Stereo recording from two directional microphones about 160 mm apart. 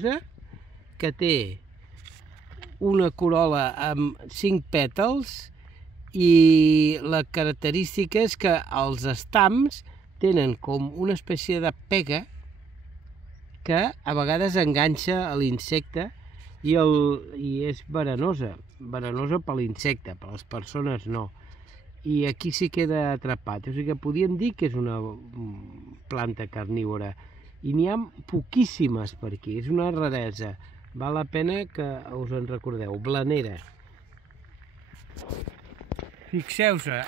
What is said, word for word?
que té una corol·la amb cinc pètals i la característica és que els estams tenen com una espècie de pega que a vegades enganxa a l'insecte i, el, i és venenosa, venenosa per l'insecte, per les persones no. I aquí sí queda atrapat, o sigui que podríem dir que és una planta carnívora. I n'hi ha poquíssimes per aquí, és una raresa. Val la pena que us en recordeu. Blanera. Fixeu-se,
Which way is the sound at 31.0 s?
40° left (ahead or behind).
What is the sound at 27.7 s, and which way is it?
Speech, 50° left (ahead or behind).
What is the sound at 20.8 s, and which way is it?
Speech, 45° left (ahead or behind).